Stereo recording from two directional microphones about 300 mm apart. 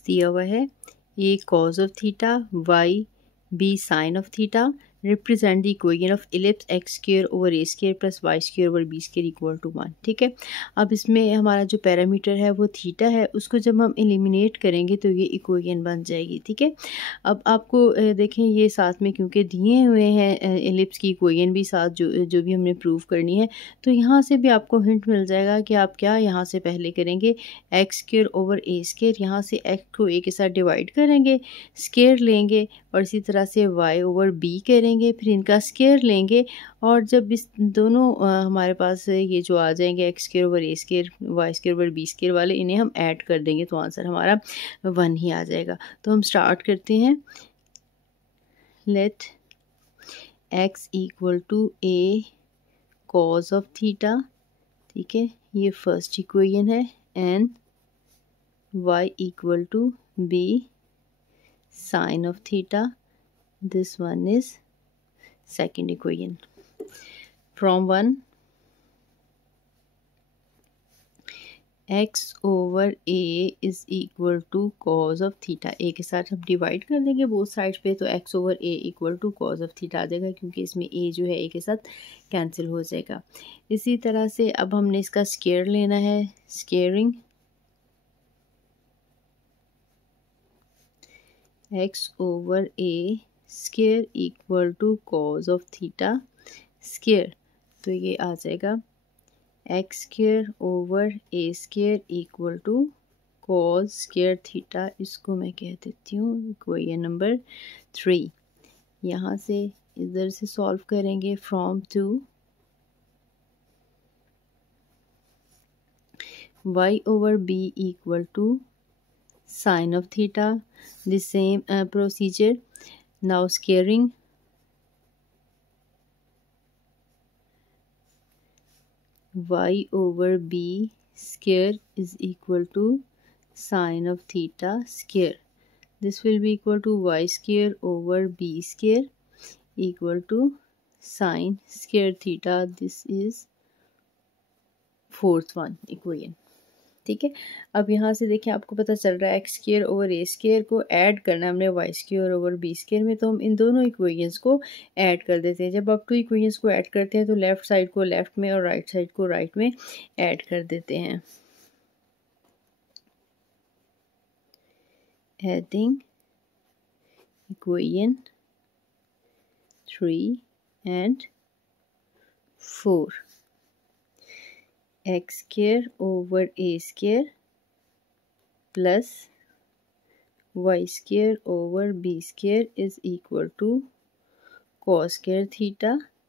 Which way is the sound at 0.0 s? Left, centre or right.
Left.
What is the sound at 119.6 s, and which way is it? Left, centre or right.
Speech, left.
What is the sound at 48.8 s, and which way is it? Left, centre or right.
Speech, left.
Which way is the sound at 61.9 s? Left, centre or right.
Left.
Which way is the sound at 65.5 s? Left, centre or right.
Left.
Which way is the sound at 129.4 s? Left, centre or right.
Left.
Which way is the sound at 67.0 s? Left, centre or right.
Left.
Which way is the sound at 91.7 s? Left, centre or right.
Left.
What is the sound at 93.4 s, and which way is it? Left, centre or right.
Speech, left.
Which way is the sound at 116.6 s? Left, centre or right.
Left.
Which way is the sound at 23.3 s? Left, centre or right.
Left.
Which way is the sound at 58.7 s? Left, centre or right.
Left.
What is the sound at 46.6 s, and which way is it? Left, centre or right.
Speech, left.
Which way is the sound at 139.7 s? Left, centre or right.
Left.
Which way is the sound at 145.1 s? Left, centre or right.
Left.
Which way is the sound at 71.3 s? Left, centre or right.
Left.